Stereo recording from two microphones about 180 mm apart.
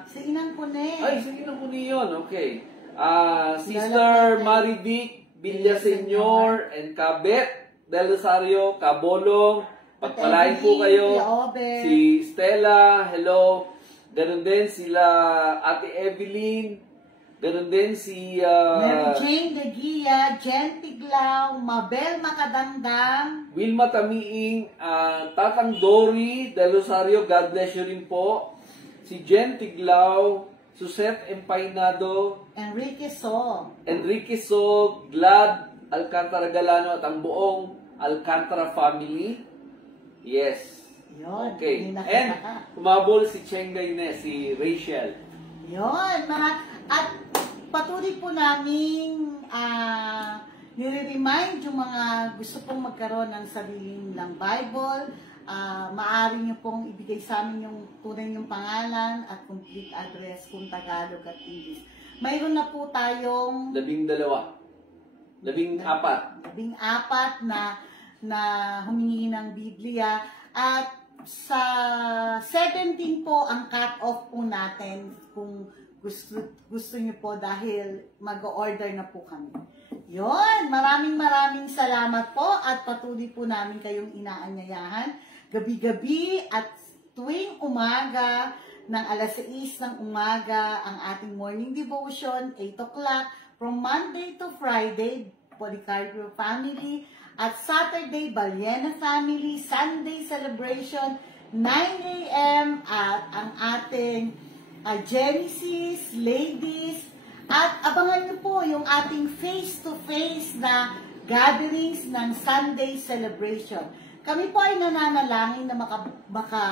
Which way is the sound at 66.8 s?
25° left (ahead or behind).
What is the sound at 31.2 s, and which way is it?
Speech, 30° right (ahead or behind).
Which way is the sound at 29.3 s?
25° right (ahead or behind).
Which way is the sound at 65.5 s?
25° right (ahead or behind).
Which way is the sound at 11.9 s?
30° right (ahead or behind).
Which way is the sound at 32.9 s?
25° left (ahead or behind).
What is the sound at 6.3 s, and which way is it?
Speech, 25° right (ahead or behind).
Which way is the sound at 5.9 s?
30° right (ahead or behind).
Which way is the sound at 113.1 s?
20° left (ahead or behind).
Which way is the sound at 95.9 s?
25° left (ahead or behind).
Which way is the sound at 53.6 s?
25° left (ahead or behind).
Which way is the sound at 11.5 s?
25° left (ahead or behind).